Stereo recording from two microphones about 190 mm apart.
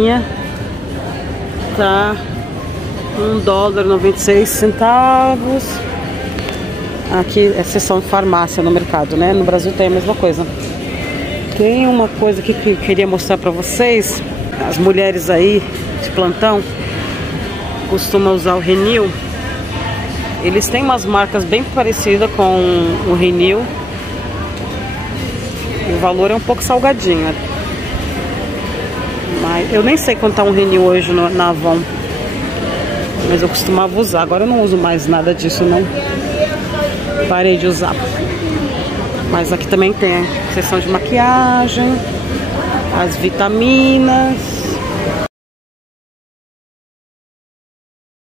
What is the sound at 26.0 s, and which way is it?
Speech, 5° right (ahead or behind).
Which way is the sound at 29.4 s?
15° right (ahead or behind).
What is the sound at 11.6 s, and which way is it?
Speech, 40° right (ahead or behind).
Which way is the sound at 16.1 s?
15° right (ahead or behind).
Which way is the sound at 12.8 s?
5° right (ahead or behind).